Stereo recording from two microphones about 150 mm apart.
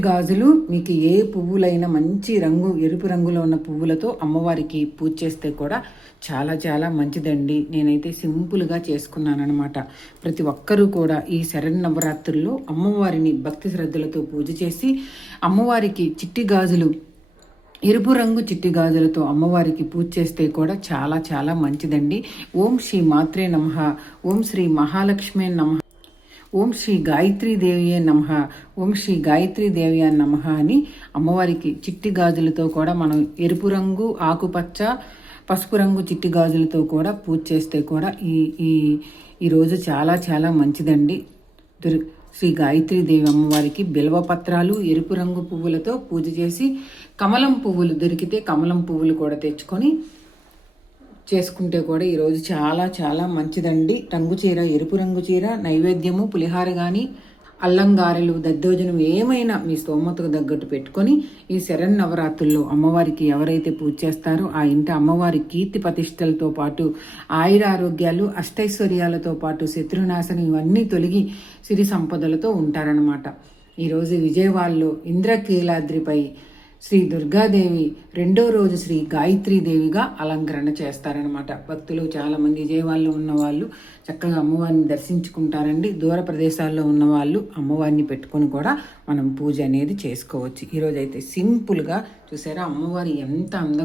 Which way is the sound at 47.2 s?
Centre (ahead or behind).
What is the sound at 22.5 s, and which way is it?
A woman's voice, 15° right (ahead or behind).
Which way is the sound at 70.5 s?
15° right (ahead or behind).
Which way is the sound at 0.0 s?
10° right (ahead or behind).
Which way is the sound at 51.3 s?
10° right (ahead or behind).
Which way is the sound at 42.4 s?
15° right (ahead or behind).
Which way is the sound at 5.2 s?
10° left (ahead or behind).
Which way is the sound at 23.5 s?
15° right (ahead or behind).